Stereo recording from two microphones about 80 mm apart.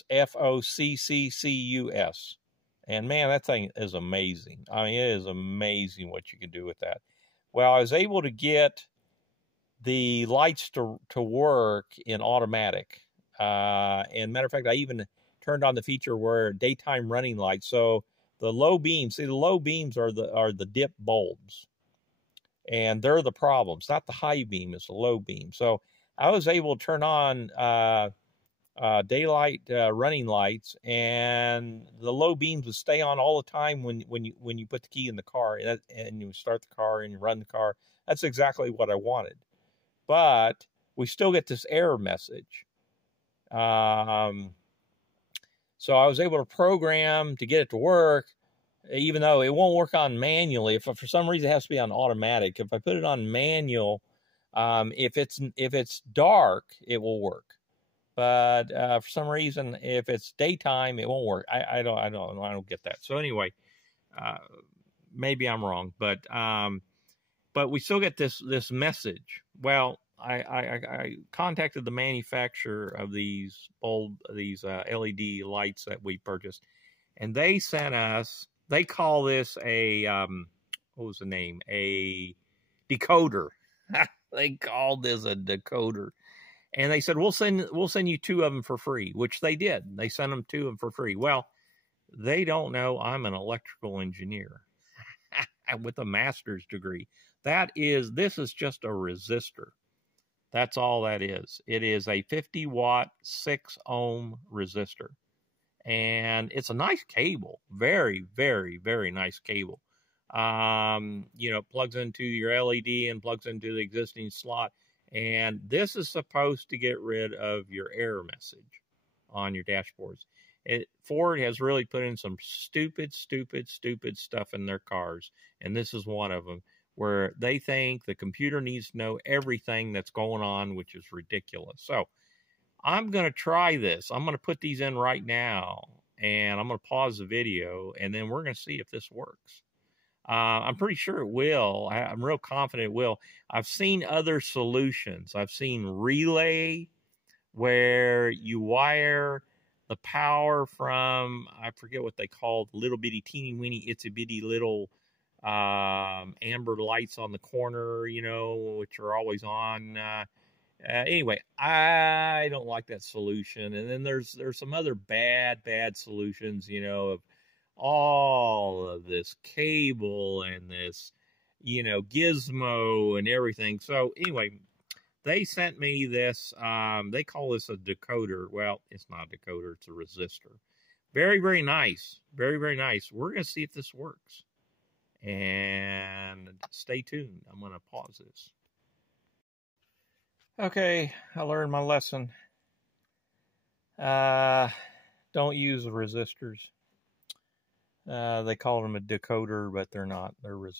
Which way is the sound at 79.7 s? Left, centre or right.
Right.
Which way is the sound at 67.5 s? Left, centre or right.
Right.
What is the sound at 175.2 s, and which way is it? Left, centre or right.
Speech, right.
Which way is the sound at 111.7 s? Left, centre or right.
Right.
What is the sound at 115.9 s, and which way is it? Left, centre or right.
Speech, right.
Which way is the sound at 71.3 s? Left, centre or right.
Right.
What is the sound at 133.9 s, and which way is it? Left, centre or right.
Speech, centre.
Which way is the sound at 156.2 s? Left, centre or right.
Right.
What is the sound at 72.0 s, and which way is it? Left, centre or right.
Speech, right.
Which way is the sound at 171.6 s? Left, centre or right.
Right.